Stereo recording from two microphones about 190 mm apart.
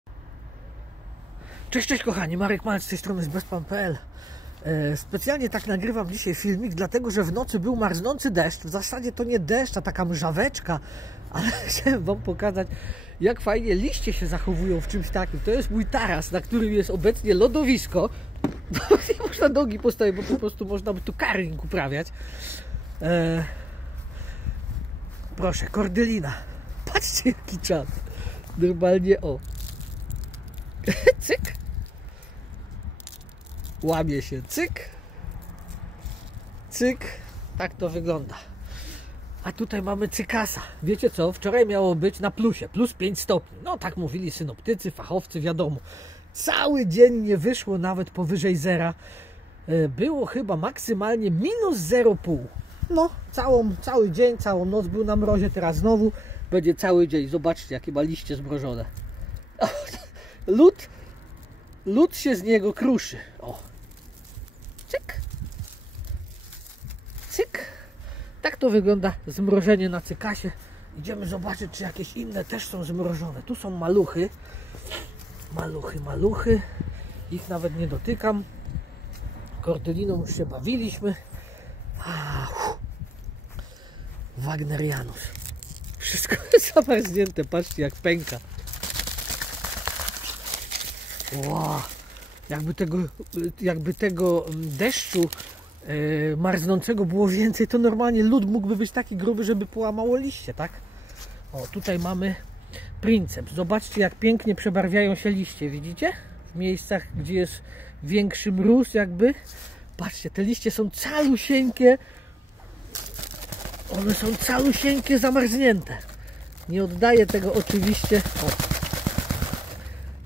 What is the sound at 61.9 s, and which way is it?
Speech, centre (ahead or behind).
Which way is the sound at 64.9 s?
Centre (ahead or behind).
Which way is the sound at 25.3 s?
15° right (ahead or behind).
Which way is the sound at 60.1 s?
Centre (ahead or behind).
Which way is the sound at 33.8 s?
Centre (ahead or behind).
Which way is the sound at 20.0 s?
Centre (ahead or behind).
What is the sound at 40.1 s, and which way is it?
A woman's voice, 5° right (ahead or behind).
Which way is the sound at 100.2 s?
15° right (ahead or behind).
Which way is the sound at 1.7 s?
5° right (ahead or behind).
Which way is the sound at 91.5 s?
Centre (ahead or behind).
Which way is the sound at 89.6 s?
15° right (ahead or behind).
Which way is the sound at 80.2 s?
15° right (ahead or behind).